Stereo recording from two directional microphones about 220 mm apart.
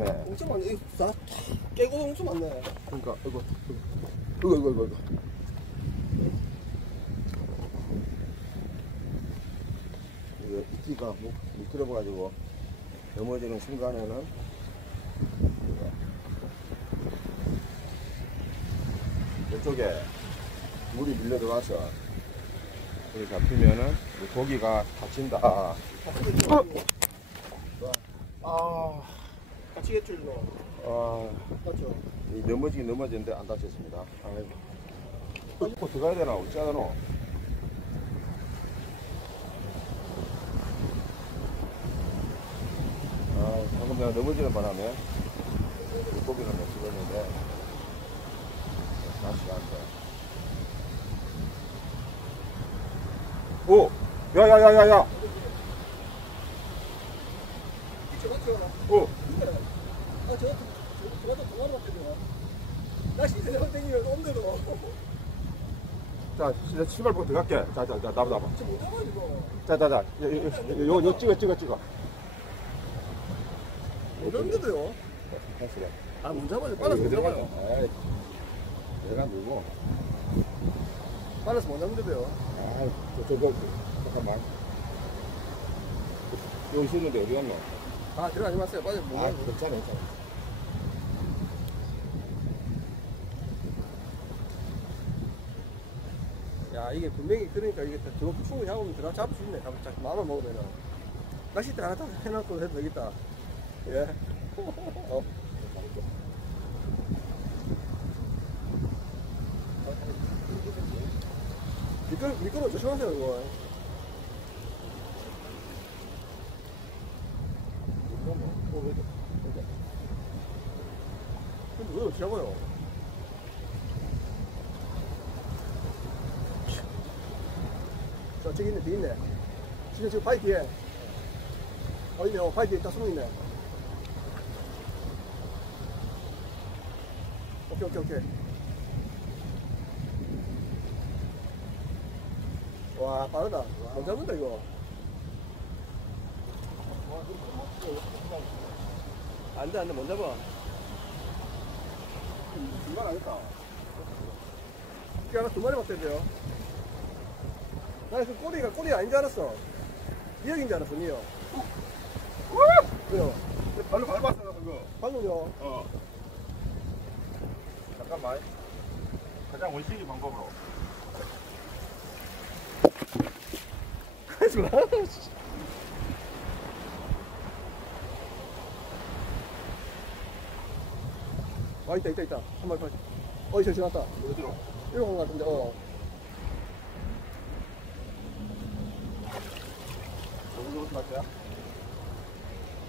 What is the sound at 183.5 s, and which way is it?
Speech, 15° right (ahead or behind).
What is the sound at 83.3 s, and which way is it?
Speech, 45° right (ahead or behind).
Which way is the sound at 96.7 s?
5° right (ahead or behind).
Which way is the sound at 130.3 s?
15° right (ahead or behind).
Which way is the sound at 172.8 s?
10° right (ahead or behind).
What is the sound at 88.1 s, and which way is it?
Speech, 5° right (ahead or behind).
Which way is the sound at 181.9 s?
10° right (ahead or behind).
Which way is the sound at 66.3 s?
5° right (ahead or behind).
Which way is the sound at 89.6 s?
35° right (ahead or behind).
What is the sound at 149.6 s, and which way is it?
Speech, 10° right (ahead or behind).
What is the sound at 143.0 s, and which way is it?
Speech, 15° right (ahead or behind).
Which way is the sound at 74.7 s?
Centre (ahead or behind).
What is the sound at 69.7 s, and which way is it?
Speech, 15° right (ahead or behind).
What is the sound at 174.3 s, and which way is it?
Speech, 10° right (ahead or behind).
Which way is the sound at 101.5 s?
10° right (ahead or behind).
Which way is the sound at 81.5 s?
5° right (ahead or behind).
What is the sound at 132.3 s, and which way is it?
Speech, 15° right (ahead or behind).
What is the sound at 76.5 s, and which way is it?
Speech, 5° right (ahead or behind).